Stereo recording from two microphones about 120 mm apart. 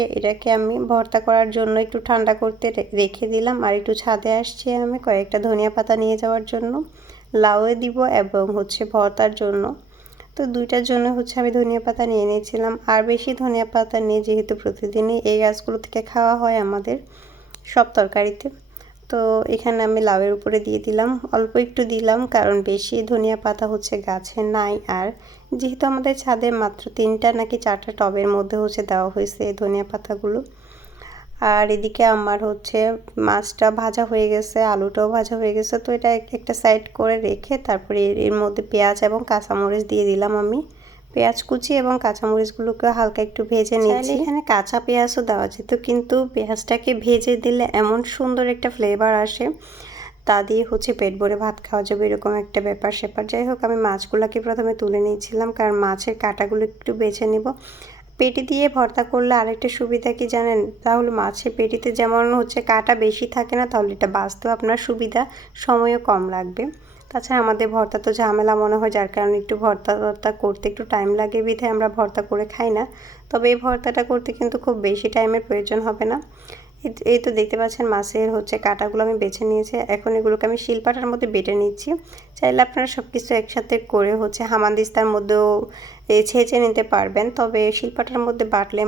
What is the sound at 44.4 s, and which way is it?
A woman's voice, 30° right (ahead or behind).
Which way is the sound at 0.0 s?
40° right (ahead or behind).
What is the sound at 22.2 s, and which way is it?
A woman's voice, 30° right (ahead or behind).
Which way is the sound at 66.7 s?
25° right (ahead or behind).